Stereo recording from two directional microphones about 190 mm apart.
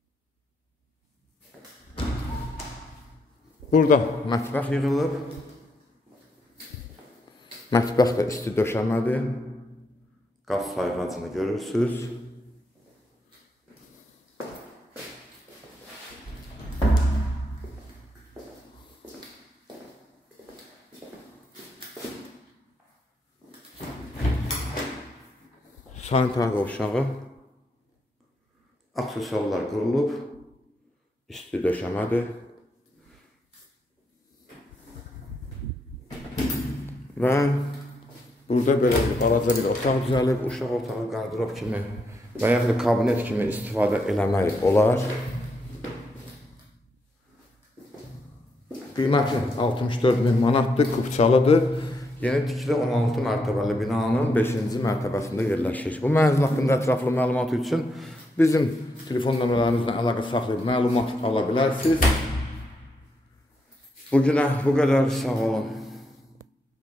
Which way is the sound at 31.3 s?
5° left (ahead or behind).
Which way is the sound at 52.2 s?
Centre (ahead or behind).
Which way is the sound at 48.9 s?
25° left (ahead or behind).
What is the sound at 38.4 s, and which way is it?
Speech, 35° left (ahead or behind).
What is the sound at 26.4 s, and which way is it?
Speech, 10° left (ahead or behind).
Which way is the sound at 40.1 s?
20° left (ahead or behind).